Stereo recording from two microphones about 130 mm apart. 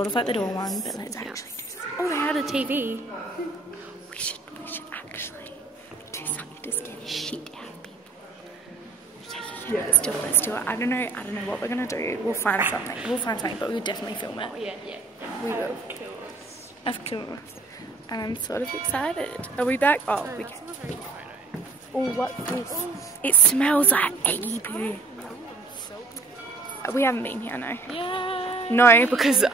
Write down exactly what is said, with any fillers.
If like the door one, but let's actually do something. Oh, they had a T V. We should, we should actually do something to scare the shit out of people. Yeah, yeah, yeah. Let's do it. Let's do it. I don't know. I don't know what we're gonna do. We'll find something. We'll find something, but we'll definitely film it. Oh yeah, yeah. We will. Of course. And I'm sort of excited. Are we back? Oh, no, we can. Oh, what's this? It smells like eggy poo. We haven't been here, no. Yeah. No, because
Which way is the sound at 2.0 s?
25° left (ahead or behind).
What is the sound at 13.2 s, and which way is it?
A woman's voice, 30° left (ahead or behind).